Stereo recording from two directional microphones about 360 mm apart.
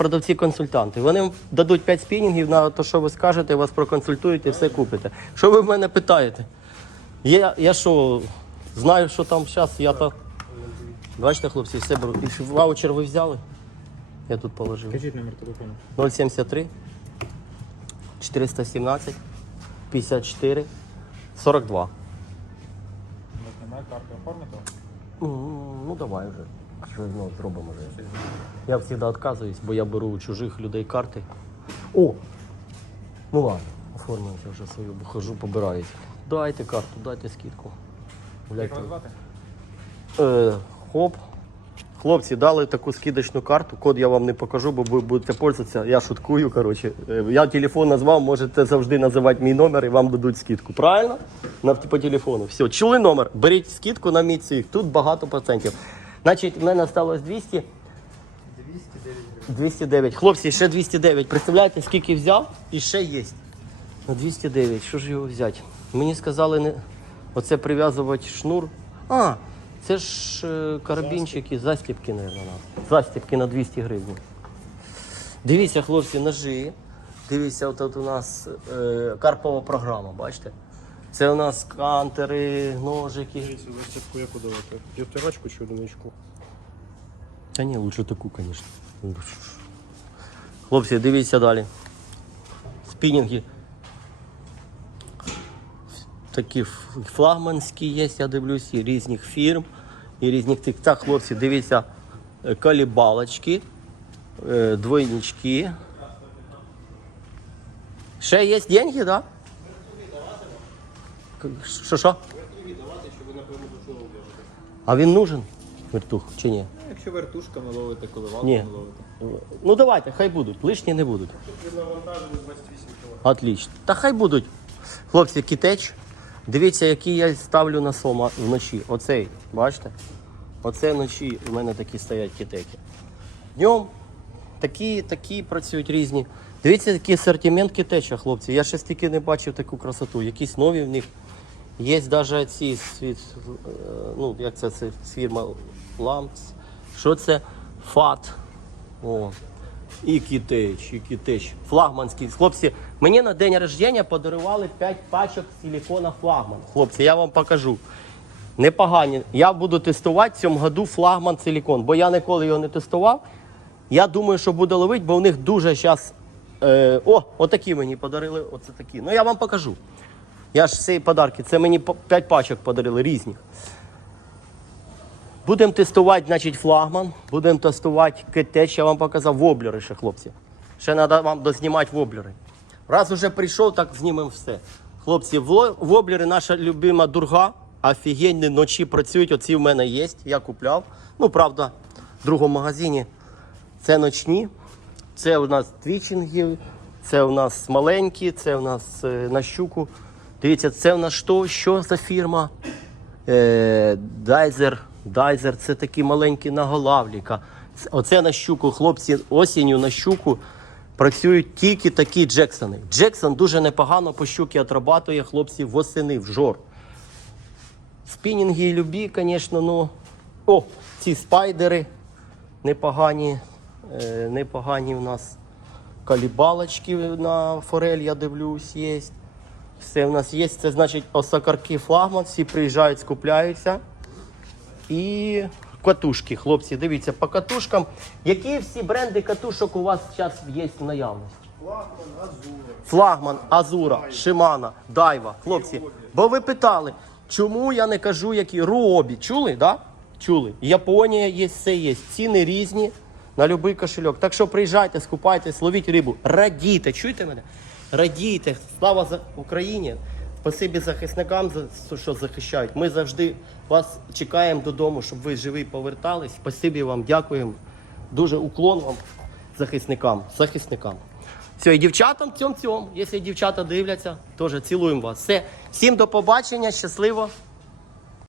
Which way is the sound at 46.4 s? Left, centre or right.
Centre.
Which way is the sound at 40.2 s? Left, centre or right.
Centre.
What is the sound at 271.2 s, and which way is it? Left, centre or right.
Speech, right.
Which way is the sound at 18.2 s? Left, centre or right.
Centre.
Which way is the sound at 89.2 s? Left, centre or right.
Centre.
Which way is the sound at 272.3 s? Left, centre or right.
Centre.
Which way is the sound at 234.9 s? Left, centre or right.
Centre.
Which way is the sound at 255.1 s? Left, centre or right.
Centre.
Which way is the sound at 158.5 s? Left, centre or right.
Centre.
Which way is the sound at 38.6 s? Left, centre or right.
Centre.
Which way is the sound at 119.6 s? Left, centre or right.
Right.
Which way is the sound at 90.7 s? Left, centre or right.
Centre.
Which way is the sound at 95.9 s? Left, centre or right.
Centre.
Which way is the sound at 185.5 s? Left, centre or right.
Centre.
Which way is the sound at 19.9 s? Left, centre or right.
Centre.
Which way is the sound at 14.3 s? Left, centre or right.
Centre.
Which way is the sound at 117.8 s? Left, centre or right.
Centre.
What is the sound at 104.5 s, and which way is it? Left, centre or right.
Speech, centre.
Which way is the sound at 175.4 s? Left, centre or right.
Centre.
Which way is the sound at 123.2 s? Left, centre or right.
Centre.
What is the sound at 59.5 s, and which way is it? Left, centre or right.
A man's voice, centre.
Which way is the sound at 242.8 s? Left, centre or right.
Centre.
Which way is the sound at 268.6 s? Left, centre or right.
Right.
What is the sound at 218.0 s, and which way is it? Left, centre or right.
Speech, centre.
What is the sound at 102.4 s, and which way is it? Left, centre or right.
Speech, centre.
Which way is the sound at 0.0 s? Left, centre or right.
Centre.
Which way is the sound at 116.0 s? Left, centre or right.
Centre.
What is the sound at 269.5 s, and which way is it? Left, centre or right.
Speech, centre.